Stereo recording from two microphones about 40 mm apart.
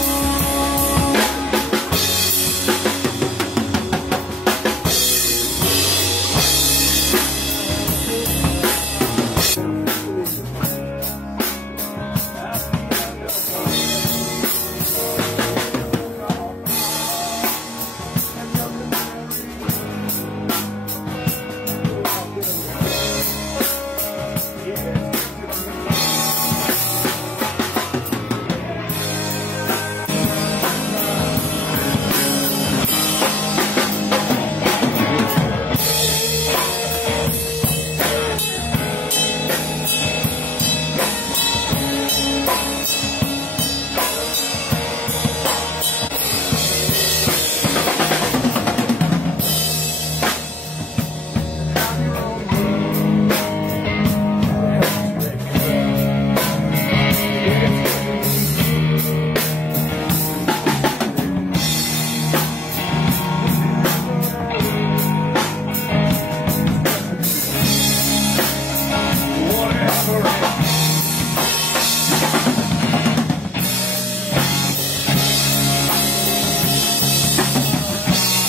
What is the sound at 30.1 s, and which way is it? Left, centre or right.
Music, left.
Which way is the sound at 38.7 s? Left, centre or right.
Left.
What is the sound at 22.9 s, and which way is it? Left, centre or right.
Music, left.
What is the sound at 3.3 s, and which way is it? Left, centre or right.
Drum, centre.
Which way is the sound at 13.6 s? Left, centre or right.
Left.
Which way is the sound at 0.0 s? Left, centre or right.
Centre.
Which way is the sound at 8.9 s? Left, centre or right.
Centre.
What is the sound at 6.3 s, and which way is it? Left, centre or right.
Music, centre.